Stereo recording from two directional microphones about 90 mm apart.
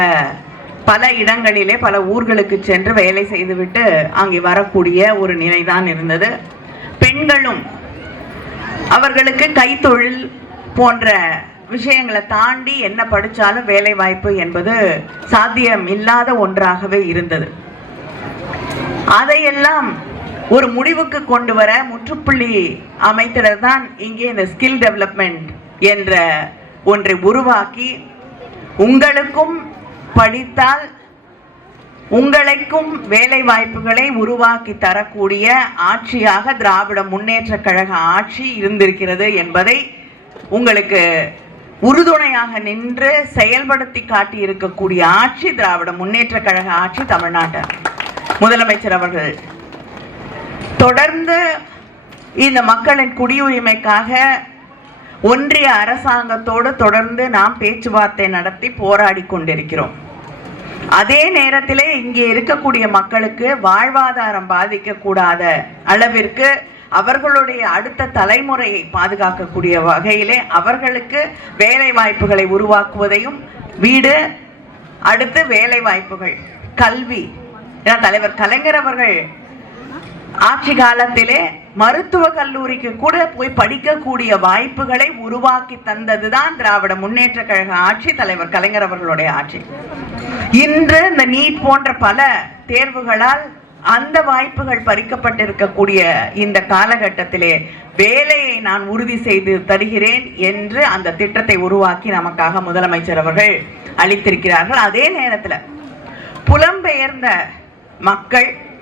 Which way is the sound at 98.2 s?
30° left (ahead or behind).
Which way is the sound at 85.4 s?
30° left (ahead or behind).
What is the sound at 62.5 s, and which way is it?
A woman's voice, 30° left (ahead or behind).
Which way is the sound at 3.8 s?
35° left (ahead or behind).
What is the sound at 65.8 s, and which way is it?
A man's voice, 35° left (ahead or behind).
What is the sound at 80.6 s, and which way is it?
A man's voice, 30° left (ahead or behind).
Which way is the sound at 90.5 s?
30° left (ahead or behind).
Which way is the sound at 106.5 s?
40° left (ahead or behind).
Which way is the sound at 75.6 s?
30° left (ahead or behind).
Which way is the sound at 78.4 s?
30° left (ahead or behind).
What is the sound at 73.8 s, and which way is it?
A man's voice, 35° left (ahead or behind).